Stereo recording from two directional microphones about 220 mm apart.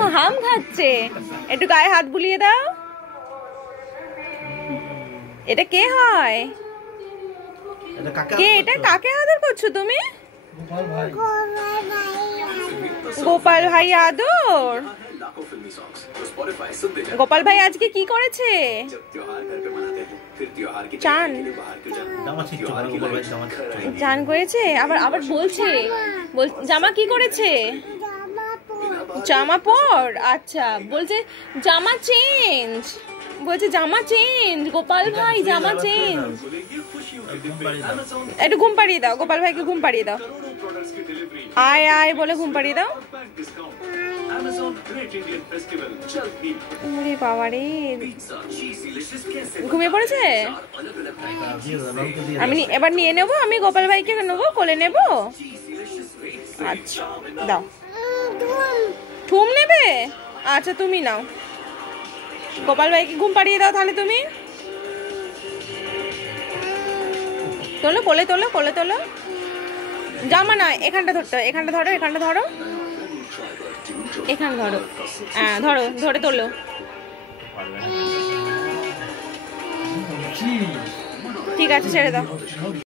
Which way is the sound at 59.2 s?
20° right (ahead or behind).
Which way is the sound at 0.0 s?
10° right (ahead or behind).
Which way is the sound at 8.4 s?
15° right (ahead or behind).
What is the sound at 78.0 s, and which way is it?
Music, 25° right (ahead or behind).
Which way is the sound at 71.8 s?
5° right (ahead or behind).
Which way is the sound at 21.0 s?
15° right (ahead or behind).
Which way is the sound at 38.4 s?
20° right (ahead or behind).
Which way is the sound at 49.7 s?
15° right (ahead or behind).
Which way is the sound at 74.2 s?
20° right (ahead or behind).